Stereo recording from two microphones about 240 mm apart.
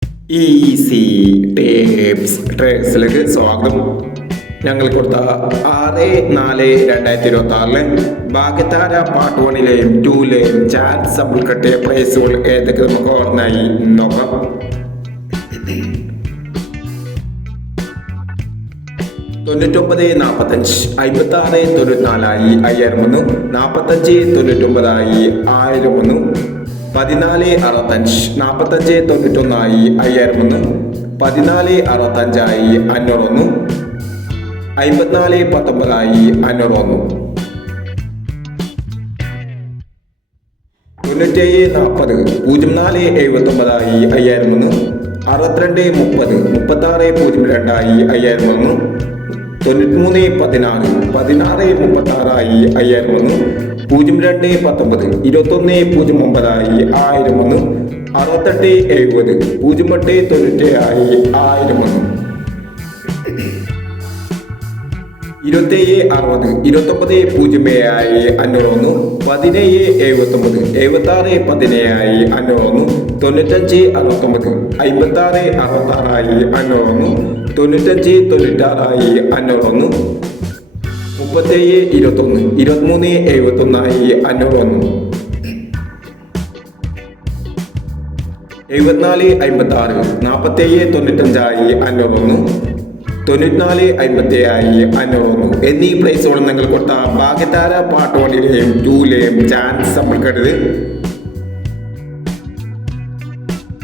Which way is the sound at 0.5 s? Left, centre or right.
Left.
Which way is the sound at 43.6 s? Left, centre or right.
Left.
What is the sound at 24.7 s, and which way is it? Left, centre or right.
A man's voice, left.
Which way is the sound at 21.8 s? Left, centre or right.
Left.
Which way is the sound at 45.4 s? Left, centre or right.
Left.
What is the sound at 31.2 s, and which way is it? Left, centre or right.
A man's voice, left.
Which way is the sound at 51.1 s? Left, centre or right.
Left.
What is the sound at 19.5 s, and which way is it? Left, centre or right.
Speech, left.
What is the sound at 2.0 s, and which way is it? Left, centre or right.
Speech, left.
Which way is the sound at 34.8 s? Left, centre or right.
Left.